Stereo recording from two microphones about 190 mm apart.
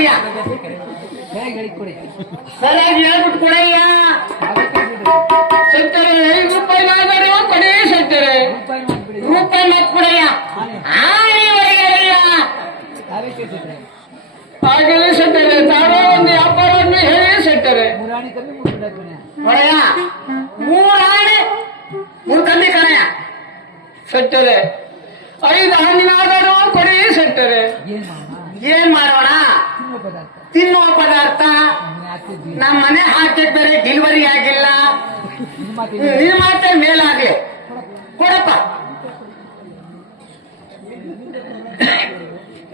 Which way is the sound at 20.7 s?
60° left (ahead or behind).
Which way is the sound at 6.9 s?
55° left (ahead or behind).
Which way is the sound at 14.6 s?
60° left (ahead or behind).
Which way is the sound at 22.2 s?
60° left (ahead or behind).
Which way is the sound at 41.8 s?
60° left (ahead or behind).